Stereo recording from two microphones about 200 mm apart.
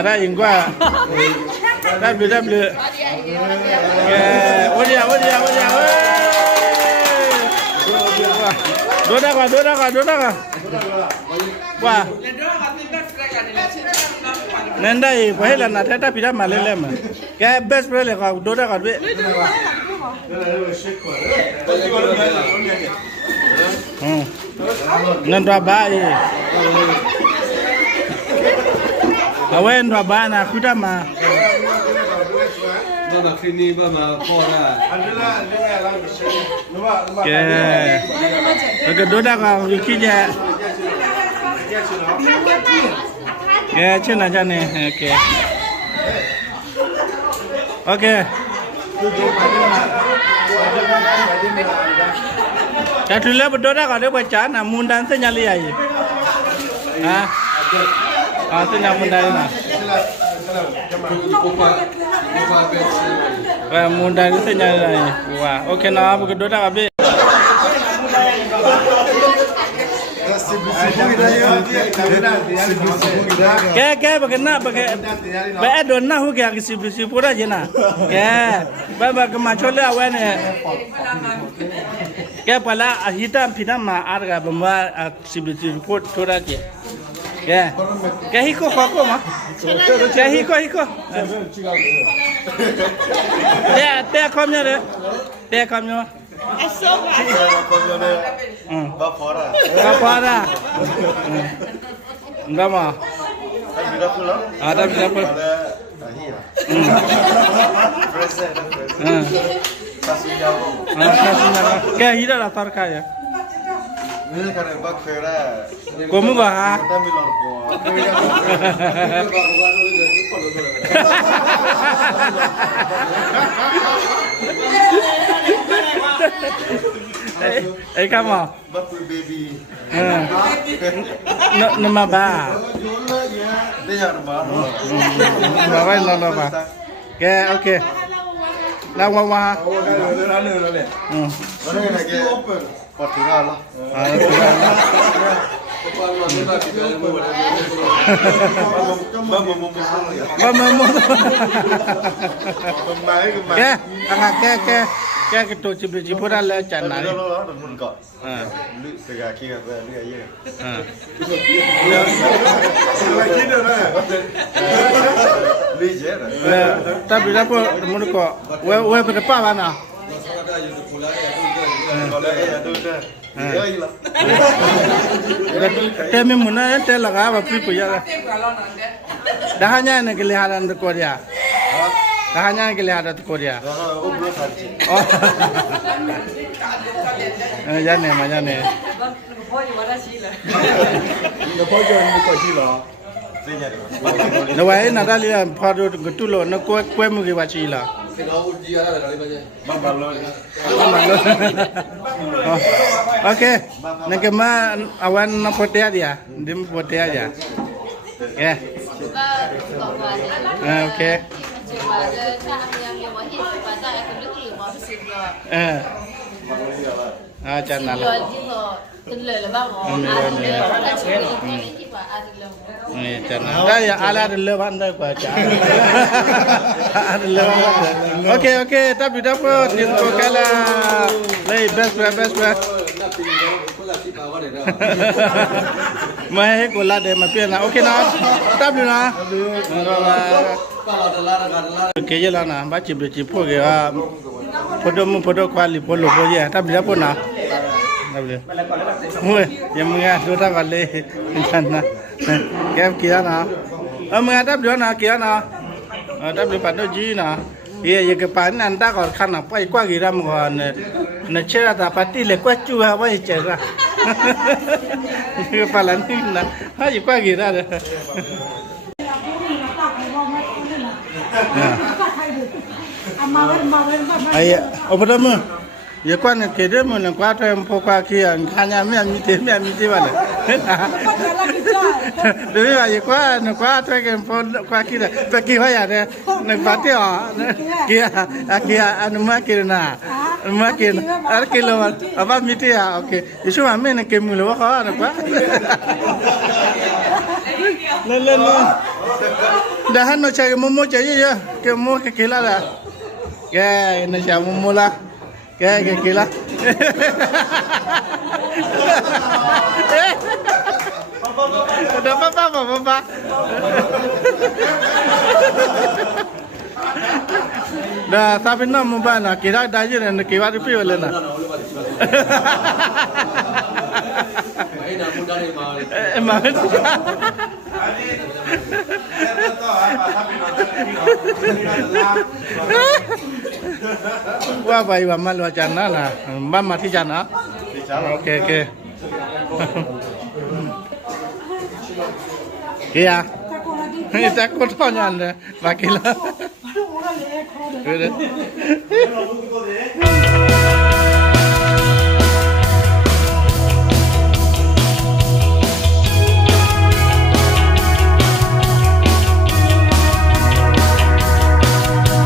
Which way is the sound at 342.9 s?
10° left (ahead or behind).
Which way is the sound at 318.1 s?
10° left (ahead or behind).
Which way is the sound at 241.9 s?
Centre (ahead or behind).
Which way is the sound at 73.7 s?
10° left (ahead or behind).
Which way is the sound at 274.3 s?
15° left (ahead or behind).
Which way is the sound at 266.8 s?
5° right (ahead or behind).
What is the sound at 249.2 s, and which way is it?
A man's voice, 5° left (ahead or behind).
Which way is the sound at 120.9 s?
10° left (ahead or behind).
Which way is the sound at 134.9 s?
60° left (ahead or behind).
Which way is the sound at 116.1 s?
5° left (ahead or behind).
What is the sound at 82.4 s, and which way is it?
A man's voice, 5° left (ahead or behind).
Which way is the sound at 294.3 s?
10° left (ahead or behind).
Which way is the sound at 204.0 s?
15° left (ahead or behind).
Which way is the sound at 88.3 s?
Centre (ahead or behind).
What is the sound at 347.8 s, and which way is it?
Speech, 5° left (ahead or behind).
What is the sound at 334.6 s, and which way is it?
A man's voice, 5° left (ahead or behind).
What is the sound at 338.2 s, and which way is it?
A man's voice, 10° left (ahead or behind).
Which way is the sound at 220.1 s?
5° left (ahead or behind).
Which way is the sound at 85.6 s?
15° left (ahead or behind).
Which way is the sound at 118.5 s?
5° left (ahead or behind).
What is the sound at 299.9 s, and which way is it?
A man's voice, 20° left (ahead or behind).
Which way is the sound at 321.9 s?
10° left (ahead or behind).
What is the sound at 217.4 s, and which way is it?
A man's voice, centre (ahead or behind).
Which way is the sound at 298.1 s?
35° left (ahead or behind).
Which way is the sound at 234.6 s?
5° left (ahead or behind).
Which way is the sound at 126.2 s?
10° left (ahead or behind).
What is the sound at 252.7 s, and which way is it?
A man's voice, 15° left (ahead or behind).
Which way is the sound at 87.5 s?
15° left (ahead or behind).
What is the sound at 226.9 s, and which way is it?
A man's voice, 10° left (ahead or behind).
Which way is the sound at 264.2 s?
10° left (ahead or behind).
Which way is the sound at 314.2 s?
5° left (ahead or behind).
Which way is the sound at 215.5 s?
Centre (ahead or behind).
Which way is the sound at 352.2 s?
Centre (ahead or behind).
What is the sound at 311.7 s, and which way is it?
Speech, 5° left (ahead or behind).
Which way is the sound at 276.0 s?
15° left (ahead or behind).